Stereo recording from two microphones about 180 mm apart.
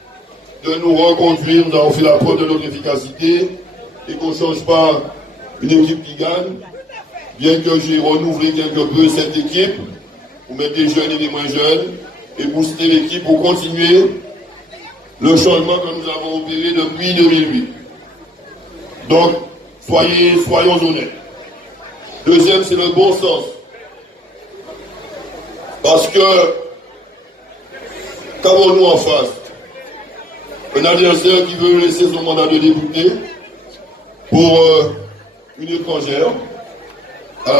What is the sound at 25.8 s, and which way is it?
A man's voice, 45° right (ahead or behind).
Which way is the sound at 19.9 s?
45° right (ahead or behind).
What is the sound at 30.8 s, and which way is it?
A man's voice, 50° right (ahead or behind).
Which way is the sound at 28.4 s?
45° right (ahead or behind).